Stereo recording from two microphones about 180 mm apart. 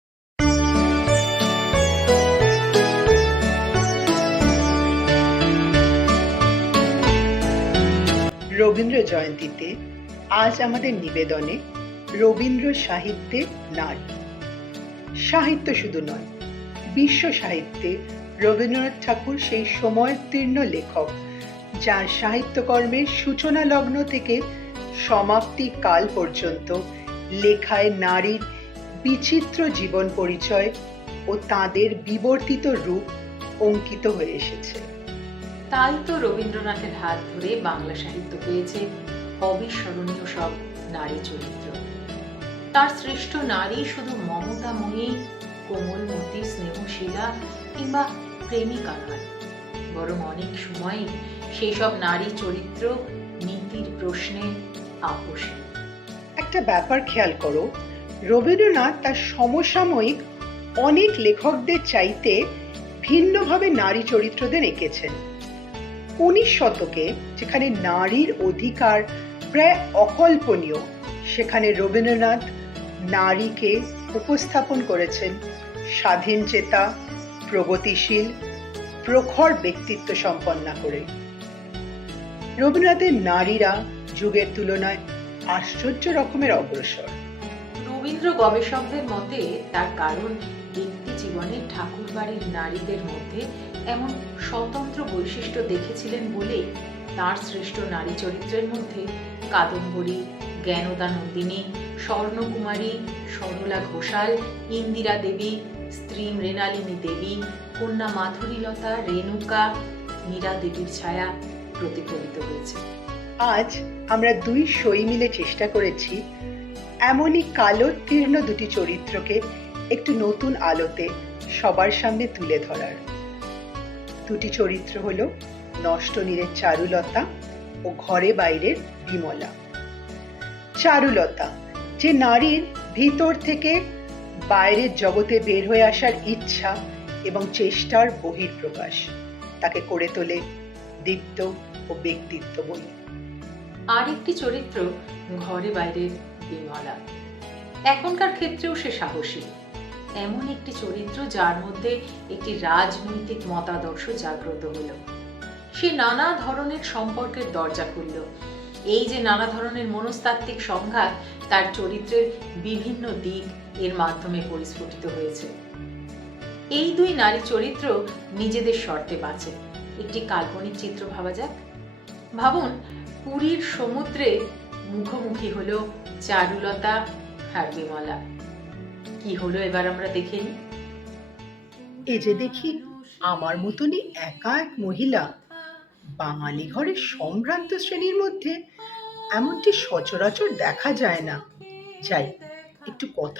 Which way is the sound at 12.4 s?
15° right (ahead or behind).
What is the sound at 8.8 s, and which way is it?
Speech, 15° right (ahead or behind).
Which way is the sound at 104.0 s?
Centre (ahead or behind).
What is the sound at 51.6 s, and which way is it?
A woman's voice, centre (ahead or behind).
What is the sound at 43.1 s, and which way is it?
A woman's voice, centre (ahead or behind).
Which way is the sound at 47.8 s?
Centre (ahead or behind).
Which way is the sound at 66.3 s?
15° right (ahead or behind).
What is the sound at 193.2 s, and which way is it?
A woman's voice, 5° left (ahead or behind).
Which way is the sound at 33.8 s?
20° right (ahead or behind).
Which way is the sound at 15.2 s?
15° right (ahead or behind).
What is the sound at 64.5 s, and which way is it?
Speech, 15° right (ahead or behind).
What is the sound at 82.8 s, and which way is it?
Speech, 15° right (ahead or behind).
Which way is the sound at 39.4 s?
Centre (ahead or behind).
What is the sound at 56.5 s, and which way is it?
A woman's voice, 15° right (ahead or behind).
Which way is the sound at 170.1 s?
Centre (ahead or behind).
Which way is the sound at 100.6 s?
Centre (ahead or behind).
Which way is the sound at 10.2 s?
15° right (ahead or behind).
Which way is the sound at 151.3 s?
Centre (ahead or behind).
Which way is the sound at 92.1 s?
Centre (ahead or behind).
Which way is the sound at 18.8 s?
20° right (ahead or behind).